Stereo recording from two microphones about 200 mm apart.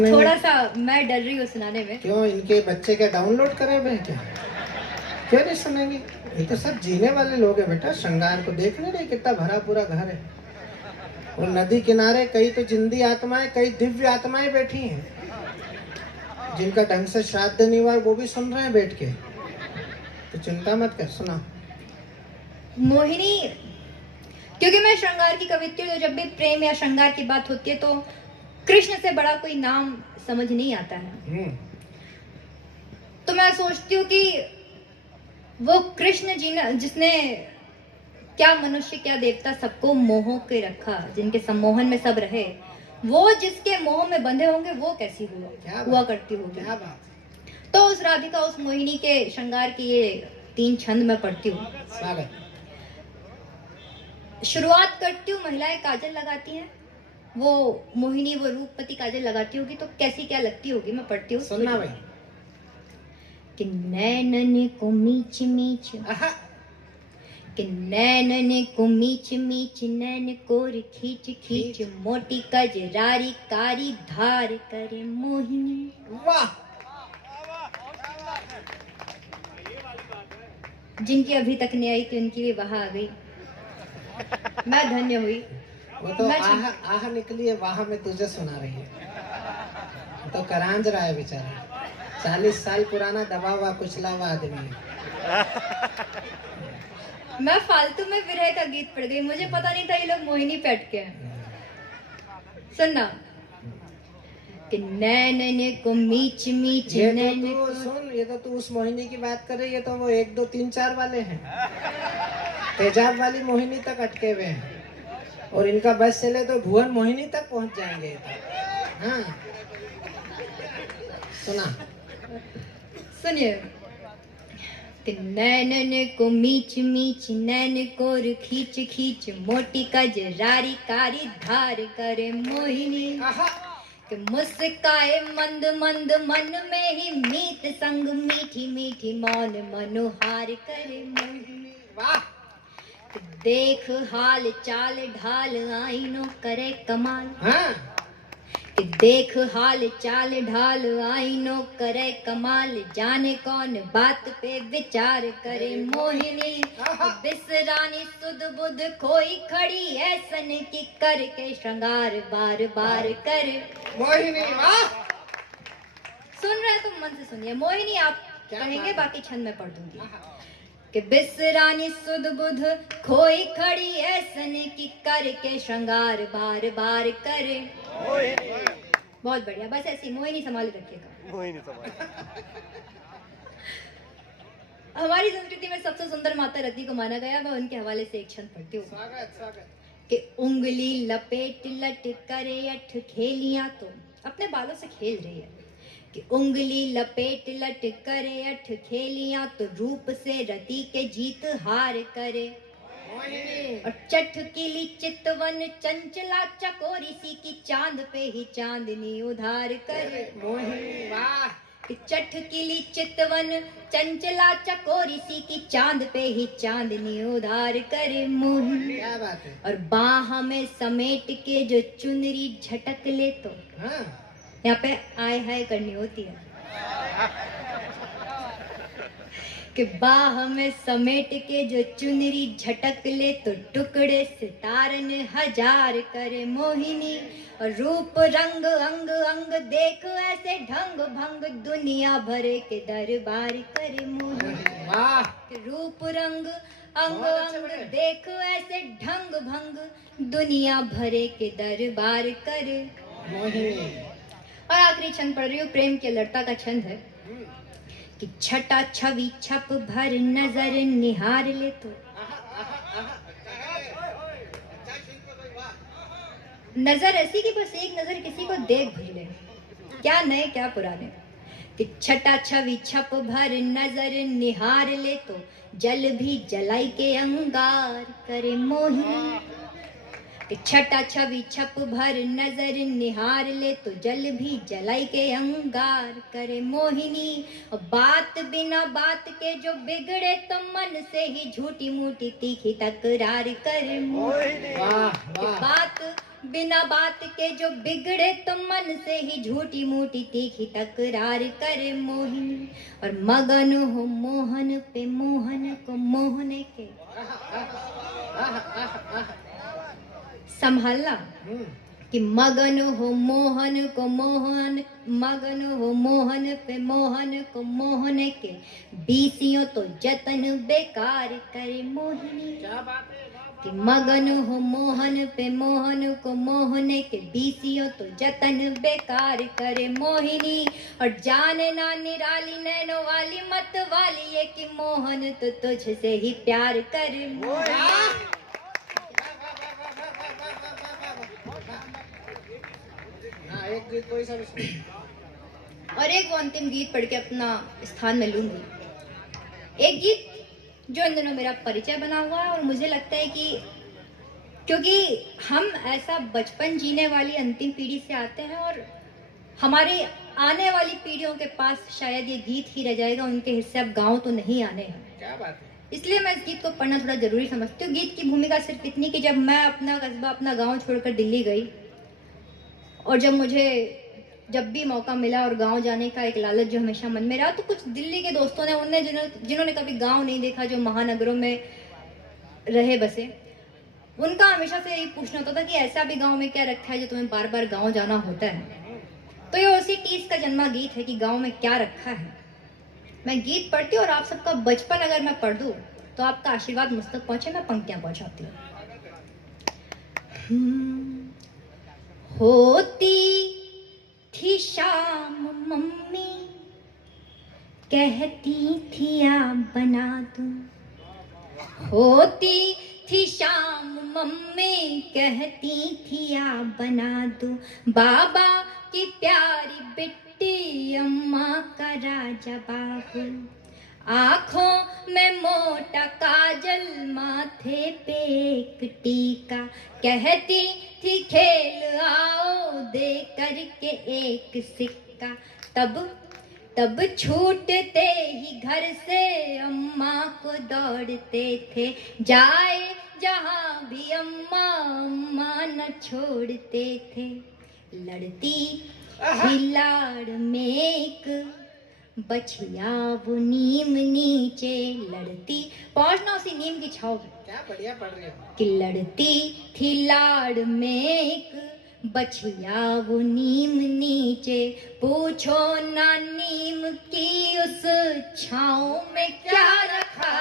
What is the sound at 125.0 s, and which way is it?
A woman's voice, 50° left (ahead or behind).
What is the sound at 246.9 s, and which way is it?
Music, 50° left (ahead or behind).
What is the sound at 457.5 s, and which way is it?
Female singing, 50° left (ahead or behind).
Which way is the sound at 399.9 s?
40° right (ahead or behind).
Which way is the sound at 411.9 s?
50° left (ahead or behind).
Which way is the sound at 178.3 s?
60° right (ahead or behind).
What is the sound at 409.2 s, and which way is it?
Female singing, 50° left (ahead or behind).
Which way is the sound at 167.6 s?
50° left (ahead or behind).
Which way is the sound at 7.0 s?
50° left (ahead or behind).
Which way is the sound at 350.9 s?
50° left (ahead or behind).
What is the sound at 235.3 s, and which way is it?
Music, 50° left (ahead or behind).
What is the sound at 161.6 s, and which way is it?
Speech, 50° left (ahead or behind).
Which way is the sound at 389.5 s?
50° left (ahead or behind).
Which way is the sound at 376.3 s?
50° left (ahead or behind).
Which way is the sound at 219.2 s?
50° left (ahead or behind).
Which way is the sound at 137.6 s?
50° left (ahead or behind).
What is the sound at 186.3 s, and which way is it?
Speech, 50° left (ahead or behind).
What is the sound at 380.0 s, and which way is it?
A woman's voice, 50° left (ahead or behind).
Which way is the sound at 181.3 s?
15° left (ahead or behind).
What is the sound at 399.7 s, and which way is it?
Finger snapping, 45° right (ahead or behind).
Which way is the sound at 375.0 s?
50° left (ahead or behind).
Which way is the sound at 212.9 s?
50° left (ahead or behind).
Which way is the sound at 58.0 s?
50° left (ahead or behind).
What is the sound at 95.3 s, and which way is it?
Speech, 10° left (ahead or behind).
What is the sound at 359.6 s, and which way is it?
A woman's voice, 50° left (ahead or behind).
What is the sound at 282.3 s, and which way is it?
A woman's voice, 50° left (ahead or behind).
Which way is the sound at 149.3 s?
50° left (ahead or behind).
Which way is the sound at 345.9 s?
50° left (ahead or behind).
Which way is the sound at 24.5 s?
50° left (ahead or behind).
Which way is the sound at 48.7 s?
50° left (ahead or behind).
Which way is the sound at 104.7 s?
50° left (ahead or behind).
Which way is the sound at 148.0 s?
50° right (ahead or behind).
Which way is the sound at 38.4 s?
50° left (ahead or behind).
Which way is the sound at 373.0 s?
50° left (ahead or behind).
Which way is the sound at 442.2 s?
50° left (ahead or behind).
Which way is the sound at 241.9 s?
50° left (ahead or behind).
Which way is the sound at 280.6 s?
50° left (ahead or behind).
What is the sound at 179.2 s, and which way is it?
Speech, 50° left (ahead or behind).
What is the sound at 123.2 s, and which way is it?
A woman's voice, 50° left (ahead or behind).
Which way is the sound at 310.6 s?
50° left (ahead or behind).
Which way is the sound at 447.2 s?
50° left (ahead or behind).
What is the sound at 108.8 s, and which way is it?
A woman's voice, 50° left (ahead or behind).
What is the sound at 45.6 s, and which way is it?
A woman's voice, 50° left (ahead or behind).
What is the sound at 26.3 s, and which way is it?
A woman's voice, 50° left (ahead or behind).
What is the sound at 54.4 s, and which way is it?
A woman's voice, 50° left (ahead or behind).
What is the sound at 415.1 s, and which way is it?
Female singing, 50° left (ahead or behind).